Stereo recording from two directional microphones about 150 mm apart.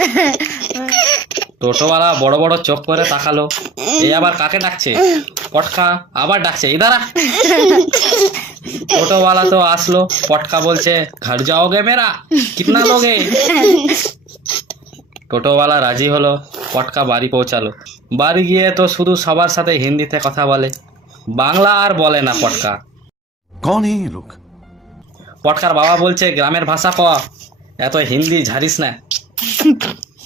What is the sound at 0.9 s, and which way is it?
Baby laughter, 30° left (ahead or behind).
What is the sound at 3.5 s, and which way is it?
Speech, 5° right (ahead or behind).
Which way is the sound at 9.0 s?
25° right (ahead or behind).